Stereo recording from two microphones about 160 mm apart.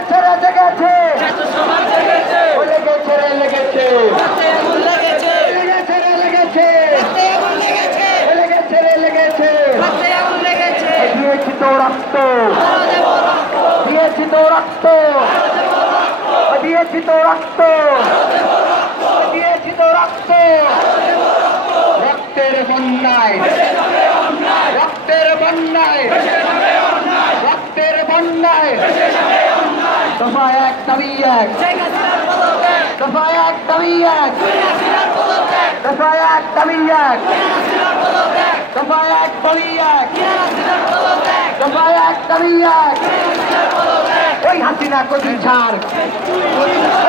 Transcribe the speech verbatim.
দিয়েছি তো রক্ত, দিয়েছি তো রক্ত, দিয়েছি তো রক্ত, দিয়েছি তো রক্ত, রক্তের বন্যায়, রক্তের বন্যায়, রক্তের বন্যায়, দফা এক দাবি এক, দফা এক দাবি এক, দফা এক দাবি এক, দফা এক দাবি এক, দফা এক দাবি এক, ওই হাসিনা কোচিং ছাড়।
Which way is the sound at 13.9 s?
30° left (ahead or behind).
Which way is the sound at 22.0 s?
80° left.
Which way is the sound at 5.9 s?
60° right (ahead or behind).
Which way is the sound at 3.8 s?
45° right (ahead or behind).